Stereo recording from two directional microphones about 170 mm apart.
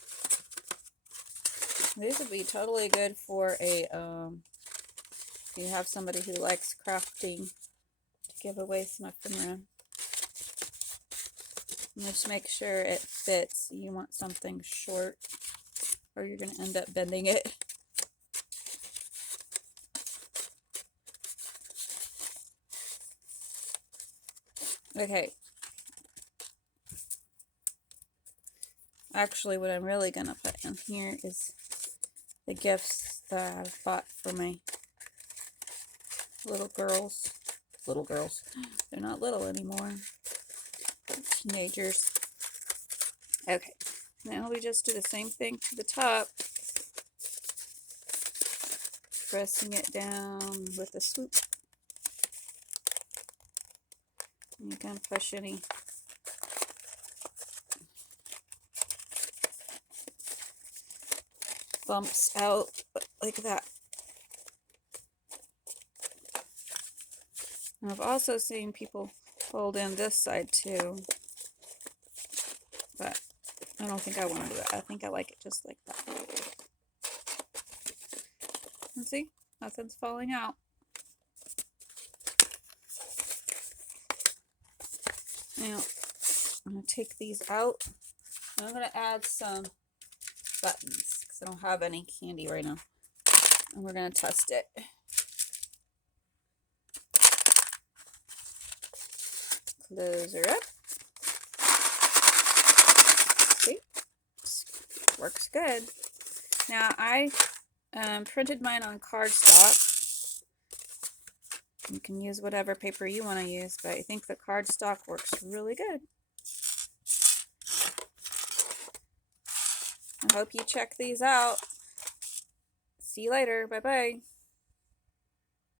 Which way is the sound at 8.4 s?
35° left (ahead or behind).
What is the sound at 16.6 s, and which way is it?
Speech, 25° left (ahead or behind).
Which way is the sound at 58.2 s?
10° left (ahead or behind).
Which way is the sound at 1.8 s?
30° left (ahead or behind).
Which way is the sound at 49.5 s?
20° left (ahead or behind).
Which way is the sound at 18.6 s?
40° left (ahead or behind).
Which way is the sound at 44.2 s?
10° left (ahead or behind).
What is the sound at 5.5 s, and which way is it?
Speech, 25° left (ahead or behind).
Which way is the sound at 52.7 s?
15° left (ahead or behind).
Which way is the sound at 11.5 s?
25° left (ahead or behind).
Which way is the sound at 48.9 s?
20° left (ahead or behind).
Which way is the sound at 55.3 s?
10° left (ahead or behind).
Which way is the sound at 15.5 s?
35° left (ahead or behind).